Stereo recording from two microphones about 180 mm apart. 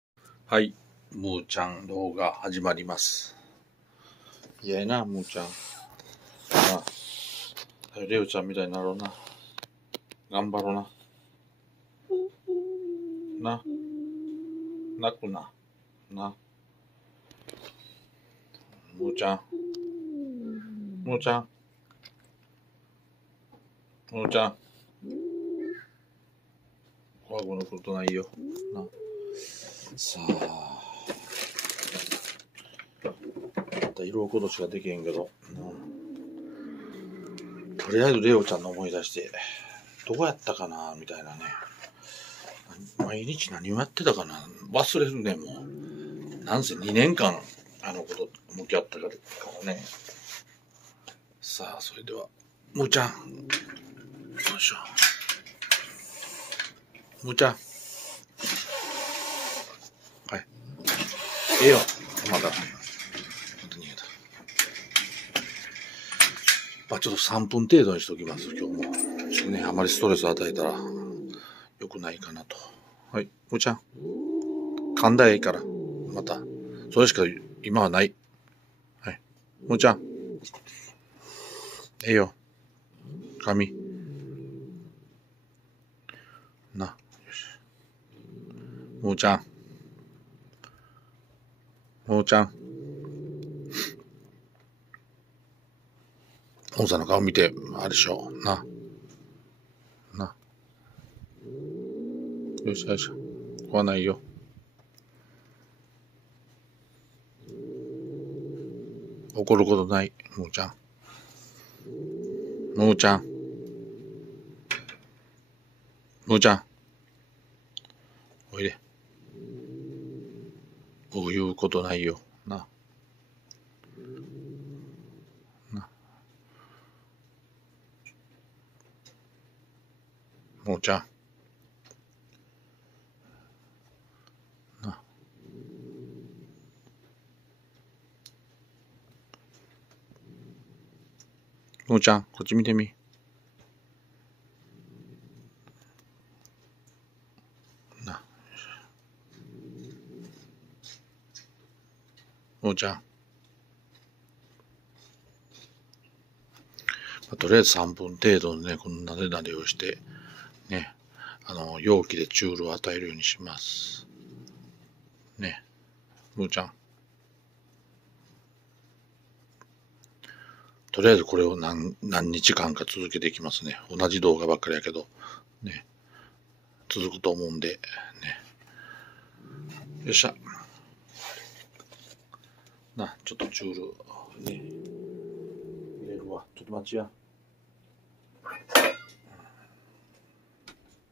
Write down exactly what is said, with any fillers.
はい、むーちゃん動画始まります。いややな、むーちゃん。まあ、レオちゃんみたいになろうな。頑張ろうな。な。泣くな。な。むーちゃん。むーちゃん。むーちゃん。怖くのことないよ。な。さあ。また色ことしかできへんけど。うん、とりあえずレオちゃんの思い出して、どこやったかなみたいなね。毎日何をやってたかな忘れるね、もう。なんせにねんかん、あのこと向き合ったからね。さあ、それでは、むーちゃん。よいしょ。むーちゃん。はい。ええよ。まだ。また逃げた。まあちょっとさんぷん程度にしときます、今日も。ちょっとね、あまりストレス与えたら良くないかなと。はい。むーちゃん。噛んだらいいから。また。それしか今はない。はい。むーちゃん。ええよ。髪。な。よし。むーちゃん。むーちゃん。おんさんの顔見て、あれでしょ。な。な。よしよし。怖ないよ。怒ることない、むーちゃん。むーちゃん。むーちゃん。おいで。こういうことないよ。な。な。むーちゃん。な。むーちゃん、こっち見てみ。な。むーちゃん。まあ、とりあえずさんぷん程度のね、このなでなでをして、ね、あの、容器でチュールを与えるようにします。ね、むーちゃん。とりあえずこれを何、何日間か続けていきますね。同じ動画ばっかりやけど、ね、続くと思うんで、ね。よっしゃ。な、ちょっとチュール、ね、入れるわ。ちょっと待ちや。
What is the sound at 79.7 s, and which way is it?
Speech, centre (ahead or behind).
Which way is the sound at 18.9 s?
5° left (ahead or behind).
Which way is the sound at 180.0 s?
10° right (ahead or behind).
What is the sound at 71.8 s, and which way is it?
A man's voice, 5° left (ahead or behind).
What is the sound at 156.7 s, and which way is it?
Chewing, 5° left (ahead or behind).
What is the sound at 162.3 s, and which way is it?
Speech, 5° right (ahead or behind).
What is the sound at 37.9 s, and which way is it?
Speech, 5° left (ahead or behind).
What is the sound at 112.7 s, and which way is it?
Speech, 5° left (ahead or behind).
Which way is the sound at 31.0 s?
60° right (ahead or behind).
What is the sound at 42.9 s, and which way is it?
Speech, centre (ahead or behind).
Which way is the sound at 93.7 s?
10° right (ahead or behind).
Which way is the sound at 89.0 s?
Centre (ahead or behind).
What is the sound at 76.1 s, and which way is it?
Speech, 5° left (ahead or behind).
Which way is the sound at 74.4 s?
10° left (ahead or behind).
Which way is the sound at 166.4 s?
5° left (ahead or behind).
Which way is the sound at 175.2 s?
15° right (ahead or behind).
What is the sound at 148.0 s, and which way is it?
Dog, centre (ahead or behind).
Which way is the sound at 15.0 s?
5° left (ahead or behind).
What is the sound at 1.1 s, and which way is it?
Speech, 5° left (ahead or behind).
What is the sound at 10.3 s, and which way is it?
Speech, centre (ahead or behind).